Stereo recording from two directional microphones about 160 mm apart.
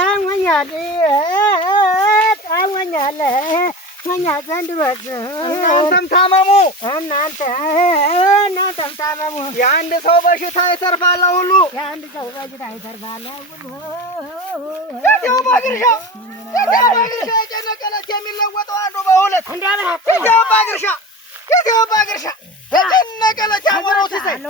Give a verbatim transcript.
አሞኛል አሞኛል እኛ ዘንድሮስ እናንተም ታመሙ እናንተ እናንተም ታመሙ። የአንድ ሰው በሽታ ይተርፋል ሁሉ የአንድ ሰው በሽታ ይተርፋል ሁሉ ያው ባግርሻ ያው ባግርሻ የጨነቀለት የሚለወጠው አንዱ በሁለት እንዳለ ያው ባግርሻ ያው ባግርሻ የጨነቀለት ያወራው ሲሰይ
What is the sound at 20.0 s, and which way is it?
Speech, 15° left (ahead or behind).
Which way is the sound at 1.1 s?
30° left (ahead or behind).